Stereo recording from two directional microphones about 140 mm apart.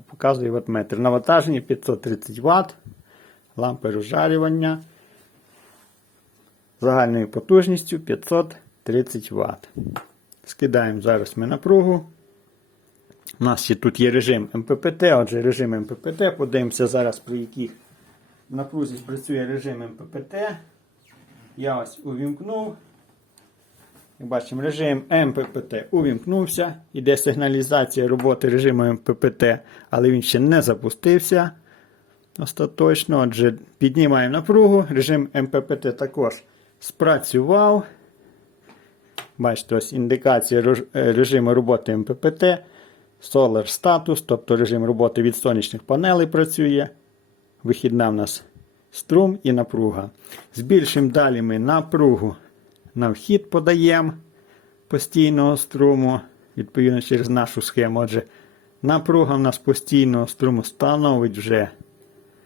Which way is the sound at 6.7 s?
20° left (ahead or behind).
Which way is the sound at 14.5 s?
25° left (ahead or behind).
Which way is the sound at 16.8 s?
40° right (ahead or behind).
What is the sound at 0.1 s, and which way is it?
Speech, 5° left (ahead or behind).